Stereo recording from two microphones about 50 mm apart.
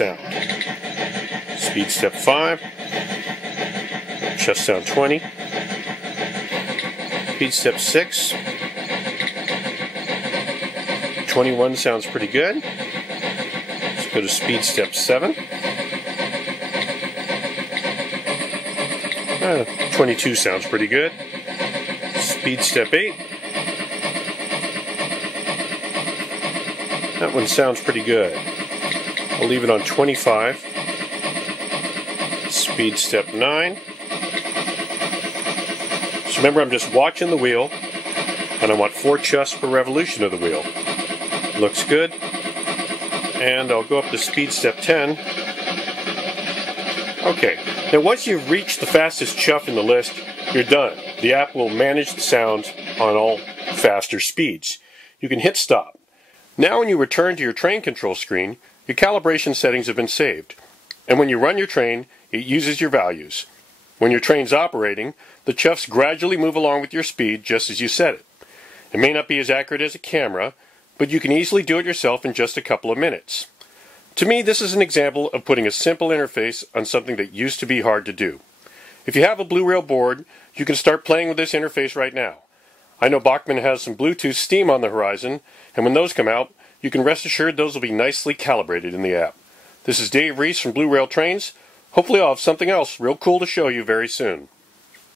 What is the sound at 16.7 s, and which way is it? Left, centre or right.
Vehicle, right.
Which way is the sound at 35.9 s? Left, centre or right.
Centre.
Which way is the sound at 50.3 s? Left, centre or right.
Centre.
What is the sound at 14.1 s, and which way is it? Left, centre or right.
Speech, centre.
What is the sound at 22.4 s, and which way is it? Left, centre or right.
Speech, centre.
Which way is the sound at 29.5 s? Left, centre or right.
Centre.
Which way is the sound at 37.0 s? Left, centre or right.
Centre.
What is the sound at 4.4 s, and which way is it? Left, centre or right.
Speech, centre.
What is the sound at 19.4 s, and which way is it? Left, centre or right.
Speech, centre.